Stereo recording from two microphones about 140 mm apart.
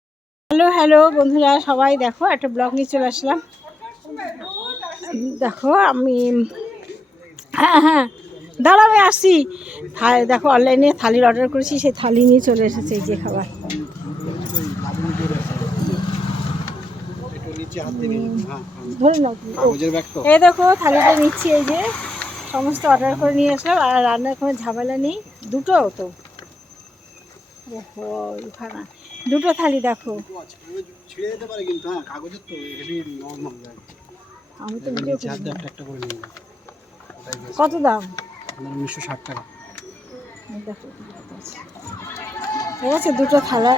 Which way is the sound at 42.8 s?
10° right (ahead or behind).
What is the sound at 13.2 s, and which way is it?
Speech, 90° right.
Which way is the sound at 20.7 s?
15° right (ahead or behind).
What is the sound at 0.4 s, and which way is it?
Speech, 5° right (ahead or behind).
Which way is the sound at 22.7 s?
10° right (ahead or behind).